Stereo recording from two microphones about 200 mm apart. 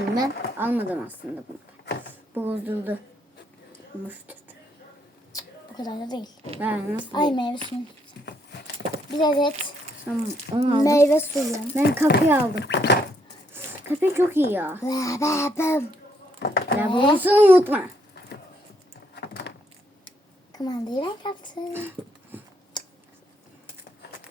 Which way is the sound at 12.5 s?
60° left (ahead or behind).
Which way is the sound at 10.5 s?
25° right (ahead or behind).